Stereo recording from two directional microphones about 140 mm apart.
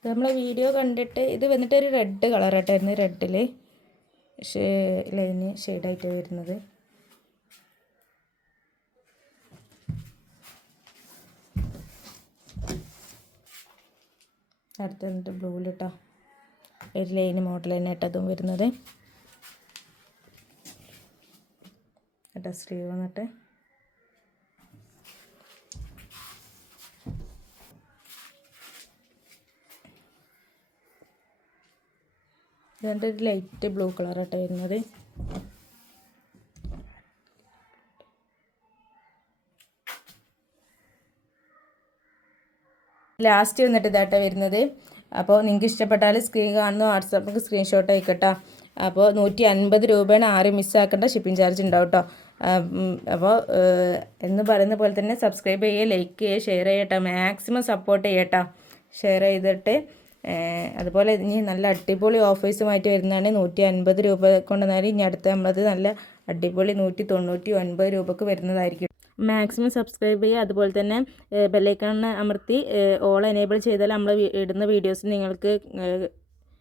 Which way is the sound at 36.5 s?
25° left (ahead or behind).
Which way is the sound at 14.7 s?
30° left (ahead or behind).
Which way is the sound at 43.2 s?
20° left (ahead or behind).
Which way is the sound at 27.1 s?
10° right (ahead or behind).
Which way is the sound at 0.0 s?
30° left (ahead or behind).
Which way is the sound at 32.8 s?
25° left (ahead or behind).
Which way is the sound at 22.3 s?
20° left (ahead or behind).